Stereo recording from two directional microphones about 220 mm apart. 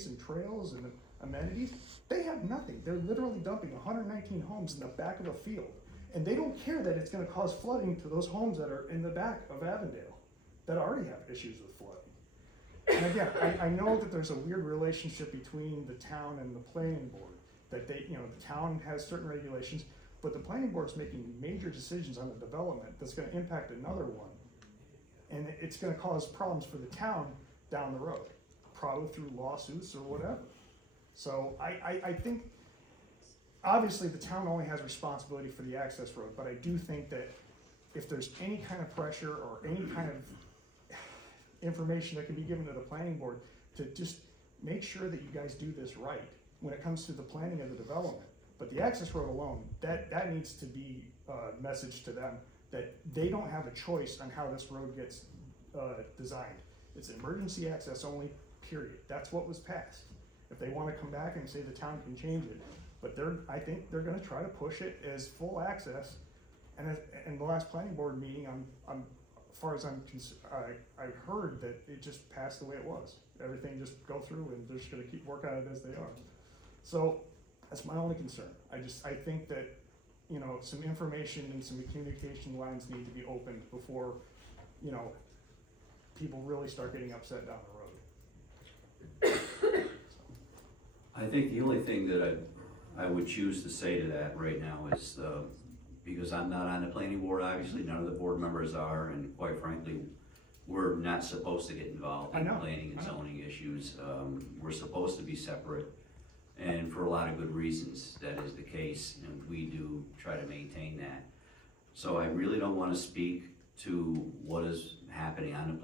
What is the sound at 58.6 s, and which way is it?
Speech, 15° right (ahead or behind).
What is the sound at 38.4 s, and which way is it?
Speech, 15° right (ahead or behind).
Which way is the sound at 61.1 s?
15° right (ahead or behind).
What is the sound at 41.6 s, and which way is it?
Speech, 15° right (ahead or behind).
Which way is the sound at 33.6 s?
15° right (ahead or behind).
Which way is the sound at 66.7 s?
15° right (ahead or behind).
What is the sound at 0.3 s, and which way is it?
Speech, 15° right (ahead or behind).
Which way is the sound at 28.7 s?
15° right (ahead or behind).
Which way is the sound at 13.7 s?
15° right (ahead or behind).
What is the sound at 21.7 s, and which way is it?
Speech, 15° right (ahead or behind).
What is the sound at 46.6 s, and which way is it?
Speech, 20° right (ahead or behind).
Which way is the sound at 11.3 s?
15° right (ahead or behind).